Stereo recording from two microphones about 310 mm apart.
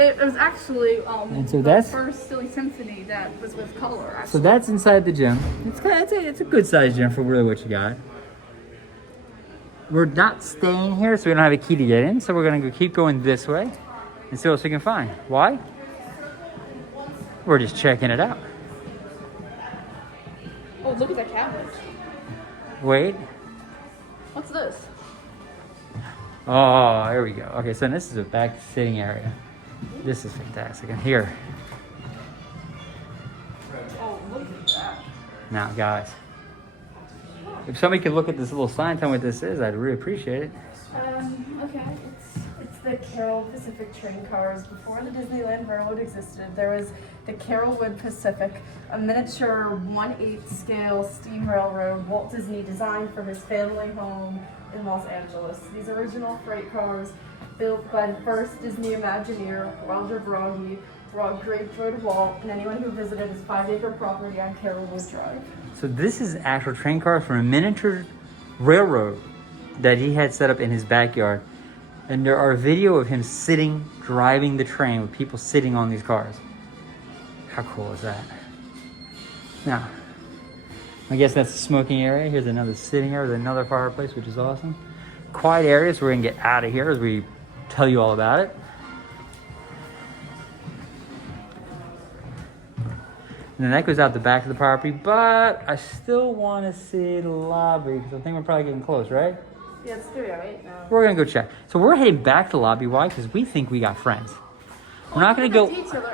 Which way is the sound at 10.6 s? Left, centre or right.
Centre.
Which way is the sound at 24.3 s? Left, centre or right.
Centre.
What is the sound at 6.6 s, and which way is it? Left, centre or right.
Speech, right.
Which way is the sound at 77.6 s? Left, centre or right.
Centre.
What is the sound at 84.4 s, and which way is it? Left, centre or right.
Speech, centre.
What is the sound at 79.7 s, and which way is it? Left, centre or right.
Speech, centre.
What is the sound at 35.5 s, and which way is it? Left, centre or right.
Speech, centre.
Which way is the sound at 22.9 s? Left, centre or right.
Centre.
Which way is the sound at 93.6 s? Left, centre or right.
Centre.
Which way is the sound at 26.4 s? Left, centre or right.
Centre.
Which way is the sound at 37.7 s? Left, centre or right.
Centre.